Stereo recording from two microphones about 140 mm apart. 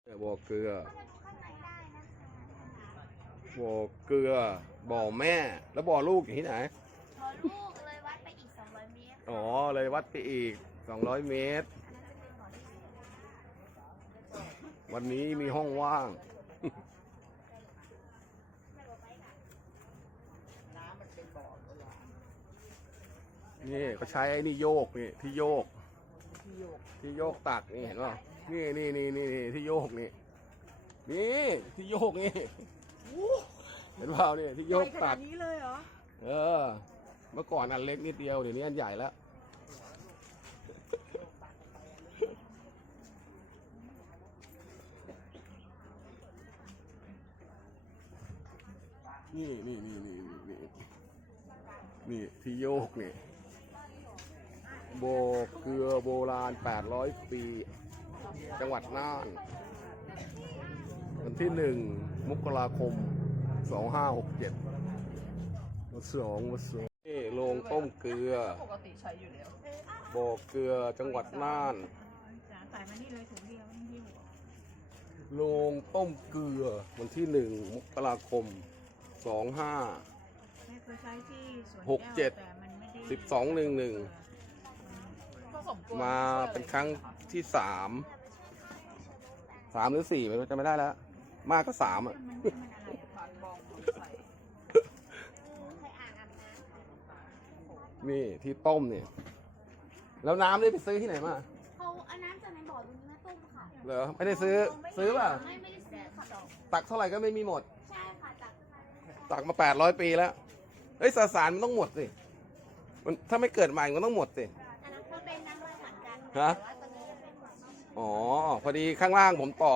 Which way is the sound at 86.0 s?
Centre (ahead or behind).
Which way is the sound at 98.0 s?
Centre (ahead or behind).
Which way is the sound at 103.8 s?
5° left (ahead or behind).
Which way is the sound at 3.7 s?
15° right (ahead or behind).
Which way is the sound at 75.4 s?
25° left (ahead or behind).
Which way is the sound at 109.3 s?
Centre (ahead or behind).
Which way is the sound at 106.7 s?
Centre (ahead or behind).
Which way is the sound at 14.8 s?
15° left (ahead or behind).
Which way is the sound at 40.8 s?
45° left (ahead or behind).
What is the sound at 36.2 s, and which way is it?
Speech, 50° left (ahead or behind).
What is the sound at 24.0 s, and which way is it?
Speech, 20° left (ahead or behind).